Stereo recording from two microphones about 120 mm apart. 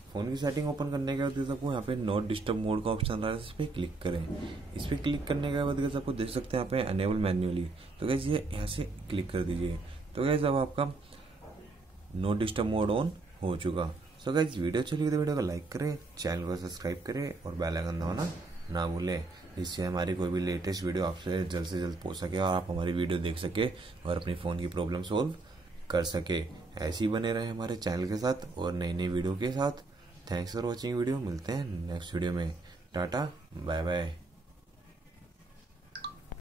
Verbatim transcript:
Phone की setting open करने के बाद गाइस आपको यहाँ पे नॉट डिस्टर्ब मोड का ऑप्शन आ रहा है, इस पर क्लिक करें। इस पर क्लिक करने के बाद गाइस आपको देख सकते हैं यहाँ पे अनेबल मैन्युअली, तो गाइस ये यहाँ से क्लिक कर दीजिए। तो गाइस अब आपका नॉट डिस्टर्ब मोड ऑन हो चुका। सो गाइस वीडियो अच्छी लगी तो वीडियो को लाइक करें, चैनल को सब्सक्राइब करें और बेल आइकन दबाना ना भूलें, जिससे हमारी कोई भी लेटेस्ट वीडियो आपसे जल्द से जल्द पहुंच सके और आप हमारी वीडियो देख सके और अपनी फ़ोन की प्रॉब्लम सोल्व कर सके। ऐसे ही बने रहे हमारे चैनल के साथ और नई नई वीडियो के साथ। थैंक्स फॉर वॉचिंग वीडियो, मिलते हैं नेक्स्ट वीडियो में। Tata bye bye.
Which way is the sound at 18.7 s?
30° right (ahead or behind).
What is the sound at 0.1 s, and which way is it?
Speech, 40° right (ahead or behind).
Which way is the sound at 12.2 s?
50° right (ahead or behind).